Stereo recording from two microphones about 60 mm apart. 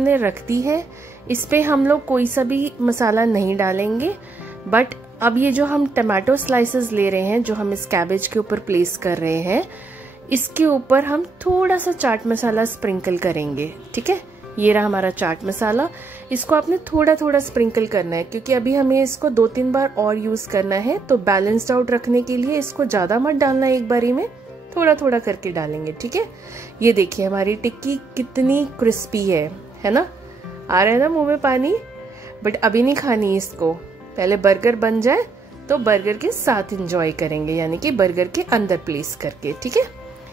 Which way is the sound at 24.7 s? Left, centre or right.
Right.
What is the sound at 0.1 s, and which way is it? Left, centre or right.
A woman's voice, right.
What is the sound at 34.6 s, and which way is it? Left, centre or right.
A woman's voice, right.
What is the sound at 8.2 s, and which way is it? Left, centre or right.
A woman's voice, right.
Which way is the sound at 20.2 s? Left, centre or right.
Right.